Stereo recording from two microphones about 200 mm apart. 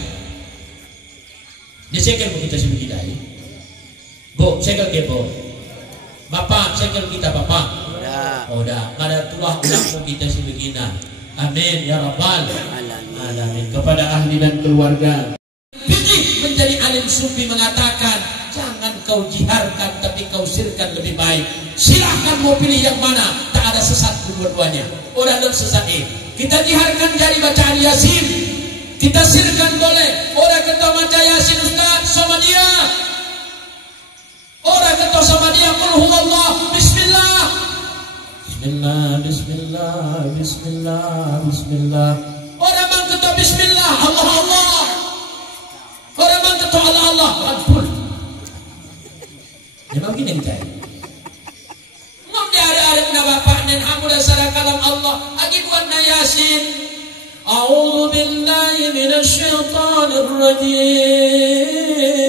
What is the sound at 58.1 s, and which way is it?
Music, 55° right (ahead or behind).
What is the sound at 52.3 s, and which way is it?
Speech, 55° right (ahead or behind).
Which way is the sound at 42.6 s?
55° right (ahead or behind).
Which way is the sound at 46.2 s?
55° right (ahead or behind).